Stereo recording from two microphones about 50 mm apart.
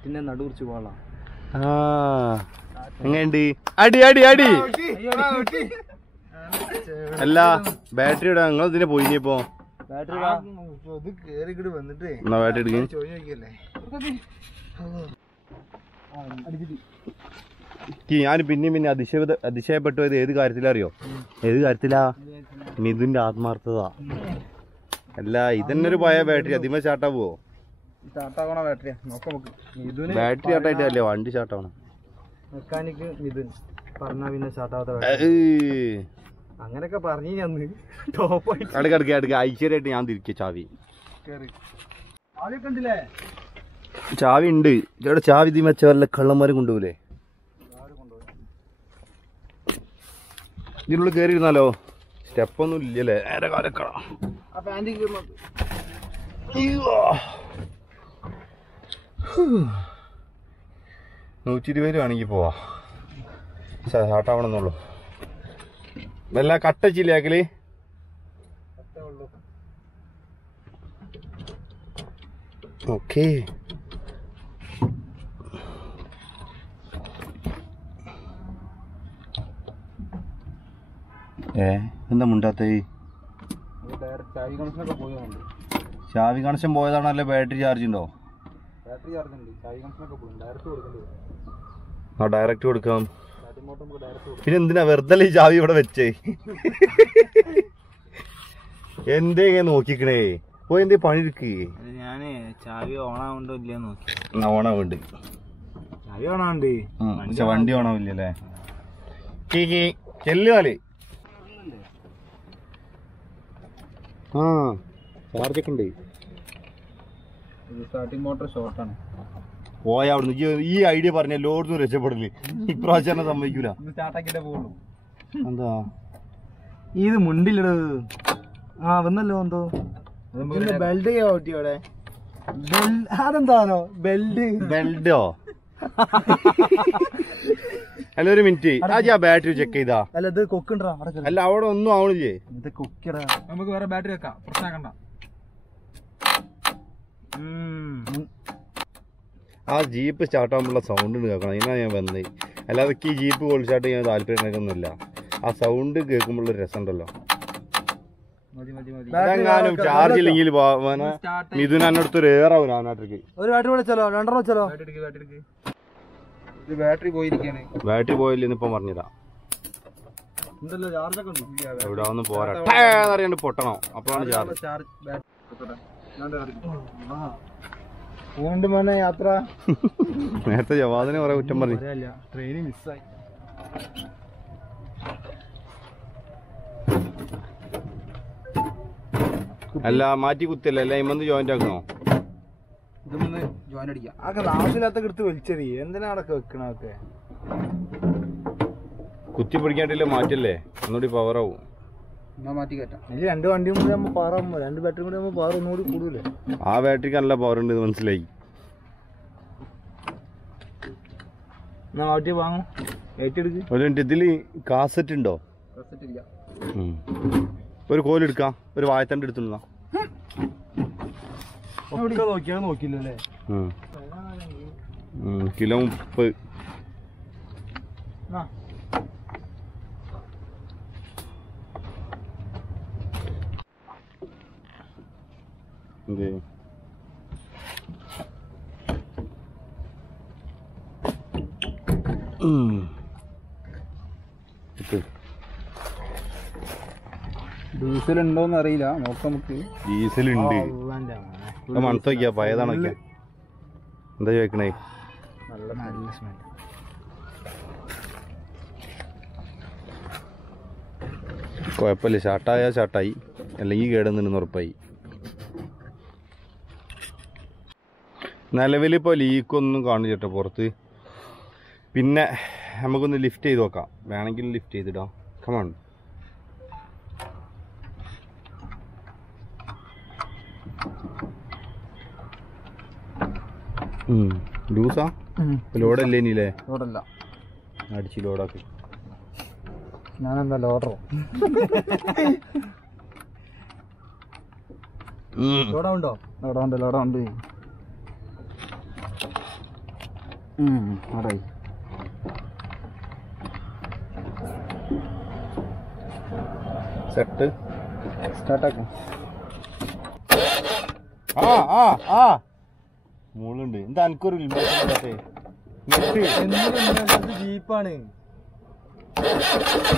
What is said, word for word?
പിന്നെ നടുകുറിച്ച് പോകാം. എങ്ങനെയുണ്ട്? അടി അടി അടി അല്ല ബാറ്ററി ഇടാ. നിങ്ങൾ ഇതിനെ പോയിപ്പോ ബാറ്ററി ബാറ്ററി എടുക്കും. ഞാൻ പിന്നെയും പിന്നെ അതിശയ അതിശയപ്പെട്ടു പോയത് ഏത് കാര്യത്തിലറിയോ? ഏത് കാര്യത്തിലാ? മിഥുന്റെ ആത്മാർത്ഥത. അല്ല ഇതന്നെ ഒരു പഴയ ബാറ്ററി അതിമ ചാട്ടാ പോവോ? ബാറ്ററി ചാട്ടായിട്ടല്ലേ വണ്ടി ചാട്ടാവണം. മെക്കാനിക് മിഥുൻ പറഞ്ഞാ പിന്നെ ചാട്ടാവാത്ത അങ്ങനെയൊക്കെ പറഞ്ഞു. ഐശ്വര്യമായിട്ട് ഞാൻ തിരിക്കുക. ചാവി ചാവി ഉണ്ട് ചേട്ടാ. ചാവി തീ വെച്ച വല്ല കള്ളന്മാരും കൊണ്ടുപോലേ. ഇതിനുള്ളിൽ കയറി ഇരുന്നാലോ? സ്റ്റെപ്പൊന്നും ഇല്ലല്ലേ? നേരെ കാലക്കണം. നൂറ്റി ഇരുപത് വേണമെങ്കിൽ പോവാ. ചാട്ടാവണമെന്നുള്ളൂ. വല്ല കട്ടച്ചില്ലാക്കല് ഓക്കേ. ഏ എന്താ മുണ്ടാത്ത? ചാവി കണക്ഷൻ പോയതാണല്ലേ? ബാറ്ററി ചാർജ് ഉണ്ടോ? ആ ഡയറക്റ്റ് കൊടുക്കാം. പിന്നെ എന്തിനാ വെറുതെ ഈ ചാവി ഇവിടെ വെച്ചേ? എന്തേ നോക്കിക്കണേ? പോയി എന്തേ പണി എടുക്കേ? ഞാന് ചാവി ഓണാവുണ്ടോ ഇല്ല നോക്കി. ഓണാവുണ്ട്. ചാവി ഓണാവുണ്ട് പക്ഷെ വണ്ടി ഓണാവില്ലല്ലേ? ചെല്ലുകാലേ. ആ ചാർജൊക്കെ ഉണ്ട്. Starting motor ഷോർട്ടാണ്. പോയ അവിടുന്ന് ഈ ഐഡിയ പറഞ്ഞ ലോഡൊന്നും രക്ഷപ്പെടില്ല. ഇപ്രാവശ്യം സമ്മതിക്കൂല. എന്താ ഇത് മുണ്ടില്ലട? ആ വന്നല്ലോ എന്തോ ബെൽഡ് അവിടെ. അതെന്താണോ ബെൽഡ്? ബെൽഡോ? അല്ല ഒരു മിനിറ്റ്, ആ ബാറ്ററി ചെക്ക് ചെയ്താ? അല്ല ഇത് കൊക്കുണ്ടാ? അല്ല അവിടെ ഒന്നും ആവണില്ലേ? ഇത് കൊക്കടാ. നമുക്ക് വേറെ ബാറ്ററി വെക്കാം, പ്രശ്നമാക്കണ്ട. ആ ജീപ്പ് സ്റ്റാർട്ടാകുമ്പോഴുള്ള സൗണ്ട് കേൾക്കണം. അതിനാ ഞാൻ വന്നത്. അല്ലാതെ ഈ ജീപ്പ് കോൾ സ്റ്റാർട്ട് ചെയ്യാൻ താല്പര്യം ഉണ്ടാക്കൊന്നുമില്ല. ആ സൗണ്ട് കേൾക്കുമ്പോഴുള്ള രസം ഉണ്ടല്ലോ. എങ്ങാനും ചാർജ് ഇല്ലെങ്കിൽ മിഥുനടുത്തൊരു ഏറാവും. നാട്ടിലേക്ക് ഒരു ബാറ്ററി വിളിച്ചാലോ? രണ്ടെണ്ണം വെച്ചാലോ? ബാറ്ററി പോയിരിക്കാണ്. ബാറ്ററി പോയില്ലെന്ന് ഇപ്പം പറഞ്ഞതാ. ഇവിടെ ഒന്ന് പോരാ അറിയാണ്ട് പൊട്ടണോ അപ്പോഴാണ് ചാർജ്. യാത്ര നേരത്തെ ജവാദിനെ കുറെ കുറ്റം പറഞ്ഞു. ട്രെയിൻ മിസ്സായി. അല്ല മാറ്റി കുത്തിയല്ല അല്ല ഇമ്മന്ന് ജോയിന്റ് ആക്കണോ? ഇതൊന്ന് ജോയിന്റ് അടിക്കാം. അതൊക്കെ ആവശ്യമില്ലാത്ത എടുത്ത് വലിച്ചെറിയ. എന്തിനാ അടക്കം വെക്കണൊക്കെ? കുത്തി പിടിക്കാണ്ടില്ല മാറ്റല്ലേ ഒന്നുകൂടി പവർ ആവും. മാറ്റി കയറ്റാം. രണ്ട് വണ്ടിയും കൂടി ആകുമ്പോൾ പവർ ആകുമ്പോൾ രണ്ട് ബാറ്ററി കൂടി ആകുമ്പോൾ പവർ ഒന്നുകൂടി കൂടുതലേ. ആ ബാറ്ററിക്ക് നല്ല പവർ ഉണ്ട് മനസ്സിലായി. എന്നാ മാറ്റി വാങ്ങും. ഏറ്റെടുക്ക്. ഒരു മിനിറ്റ്. ഇതില് കാസറ്റ് ഉണ്ടോ? ഒരു കോലെടുക്കാം. ഒരു വായത്തണ്ട് എടുത്തുള്ള നോക്കിയാ നോക്കില്ലല്ലേ. കിലോ മുപ്പത്. ഡീസൽ ഉണ്ടോന്ന് അറിയില്ല. നോക്കാം നമുക്ക്. ഡീസൽ ഉണ്ട്. മണത്ത് നോക്കിയാ പയതാണ്. എന്താ ചോദിക്കണേ? നല്ല നല്ല സ്മെൽ. കുഴപ്പമില്ല. ഷാർട്ടായാൽ ഷാർട്ടായി, അല്ലെങ്കിൽ കേടുന്നുണ്ടെന്ന് ഉറപ്പായി. നിലവിലിപ്പോൾ ലീക്കൊന്നും കാണില്ല കേട്ടോ പുറത്ത്. പിന്നെ നമുക്കൊന്ന് ലിഫ്റ്റ് ചെയ്ത് നോക്കാം. വേണമെങ്കിൽ ലിഫ്റ്റ് ചെയ്തിടാം. കമാൺ. ലൂസാ? ലോഡല്ലേ ഇനിയില്ലേ? ലോഡല്ല. അടിച്ച് ലോഡാക്കി. ഞാനെന്താ ലോഡറോ? ലോഡുണ്ടോ? ലോഡുണ്ട് ലോഡുണ്ട്. അതായി സെറ്റ് സ്റ്റാർട്ടാക്കാം. ആ ആ ആ മോളുണ്ട്. എന്താ എനിക്കൊരു ജീപ്പാണ്.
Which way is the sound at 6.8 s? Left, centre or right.
Centre.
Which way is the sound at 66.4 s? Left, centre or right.
Centre.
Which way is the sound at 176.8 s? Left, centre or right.
Right.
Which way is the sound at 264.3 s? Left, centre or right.
Right.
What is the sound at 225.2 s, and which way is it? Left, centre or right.
Speech, centre.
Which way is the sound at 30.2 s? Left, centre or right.
Centre.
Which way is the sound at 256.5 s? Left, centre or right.
Right.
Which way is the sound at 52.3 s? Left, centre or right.
Right.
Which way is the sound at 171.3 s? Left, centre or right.
Centre.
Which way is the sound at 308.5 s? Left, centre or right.
Left.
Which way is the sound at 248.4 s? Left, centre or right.
Left.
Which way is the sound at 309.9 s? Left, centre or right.
Right.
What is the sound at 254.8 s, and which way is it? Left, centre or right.
Music, centre.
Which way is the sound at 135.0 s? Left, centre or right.
Centre.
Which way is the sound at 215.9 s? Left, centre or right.
Left.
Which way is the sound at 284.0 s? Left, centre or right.
Right.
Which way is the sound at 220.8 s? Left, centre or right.
Centre.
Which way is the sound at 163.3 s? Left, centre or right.
Left.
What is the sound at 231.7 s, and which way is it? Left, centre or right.
Mechanisms, right.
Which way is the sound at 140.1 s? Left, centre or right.
Left.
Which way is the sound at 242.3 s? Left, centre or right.
Centre.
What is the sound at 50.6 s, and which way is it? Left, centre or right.
Mechanisms, left.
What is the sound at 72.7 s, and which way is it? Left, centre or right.
A man's voice, centre.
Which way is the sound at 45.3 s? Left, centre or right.
Right.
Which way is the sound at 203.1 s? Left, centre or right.
Left.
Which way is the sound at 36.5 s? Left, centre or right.
Right.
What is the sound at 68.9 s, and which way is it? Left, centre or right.
Speech, right.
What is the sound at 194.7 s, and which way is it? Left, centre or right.
Speech, left.